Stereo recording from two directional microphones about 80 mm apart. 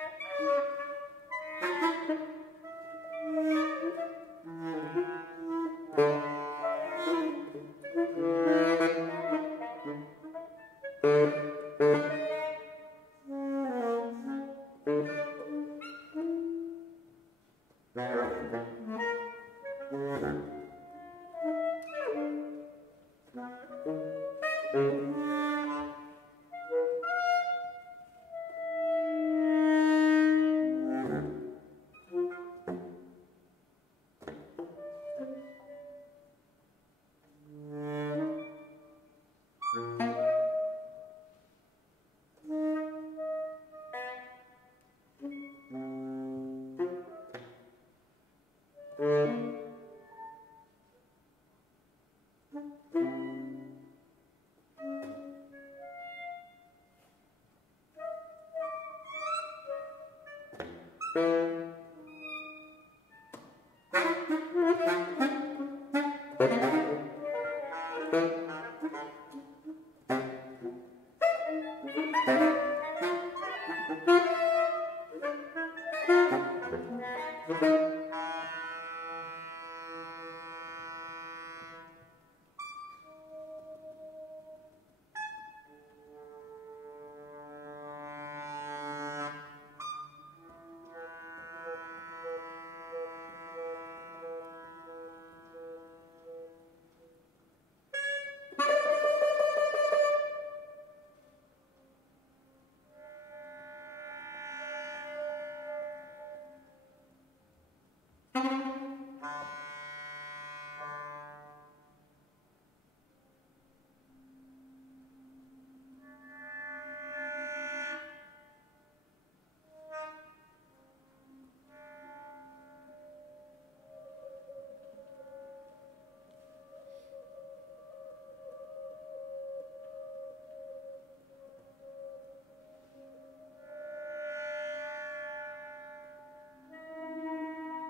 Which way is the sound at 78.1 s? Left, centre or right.
Right.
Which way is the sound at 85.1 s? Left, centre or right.
Right.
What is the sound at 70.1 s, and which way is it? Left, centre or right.
Music, right.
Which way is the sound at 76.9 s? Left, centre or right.
Left.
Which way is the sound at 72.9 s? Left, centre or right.
Right.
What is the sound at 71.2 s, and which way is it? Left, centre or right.
Clarinet, left.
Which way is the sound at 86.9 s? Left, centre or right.
Right.